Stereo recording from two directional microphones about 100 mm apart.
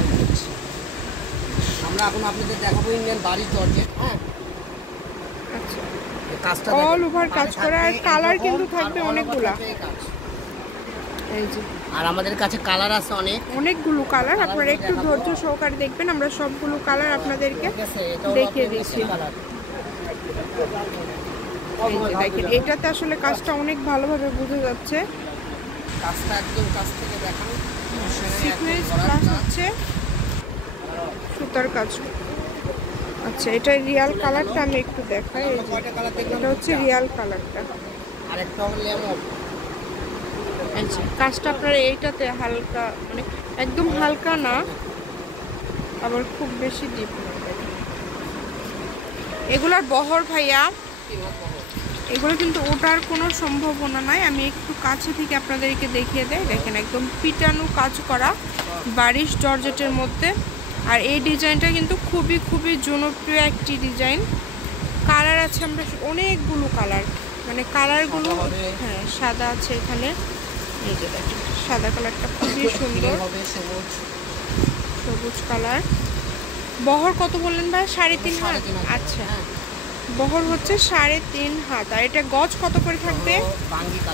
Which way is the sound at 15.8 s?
20° left (ahead or behind).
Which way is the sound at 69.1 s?
20° left (ahead or behind).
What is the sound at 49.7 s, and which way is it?
Speech, 25° left (ahead or behind).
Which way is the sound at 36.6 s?
30° left (ahead or behind).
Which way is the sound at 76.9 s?
20° left (ahead or behind).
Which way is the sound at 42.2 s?
5° left (ahead or behind).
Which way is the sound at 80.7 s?
20° left (ahead or behind).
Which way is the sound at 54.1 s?
35° left (ahead or behind).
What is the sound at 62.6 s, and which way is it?
Speech, 35° left (ahead or behind).